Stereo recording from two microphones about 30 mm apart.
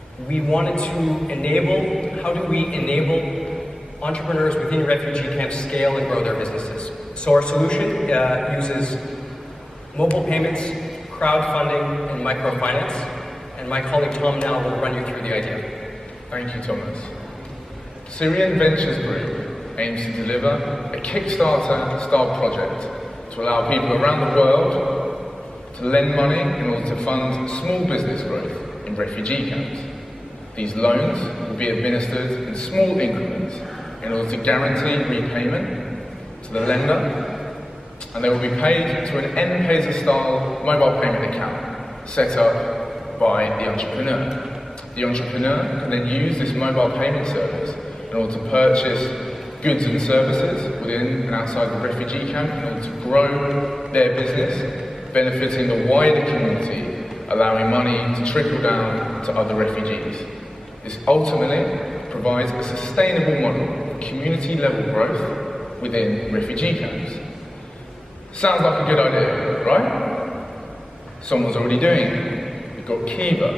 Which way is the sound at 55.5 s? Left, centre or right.
Left.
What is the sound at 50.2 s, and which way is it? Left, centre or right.
A man's voice, left.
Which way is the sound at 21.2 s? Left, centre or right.
Centre.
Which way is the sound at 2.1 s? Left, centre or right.
Left.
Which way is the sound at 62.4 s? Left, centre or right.
Left.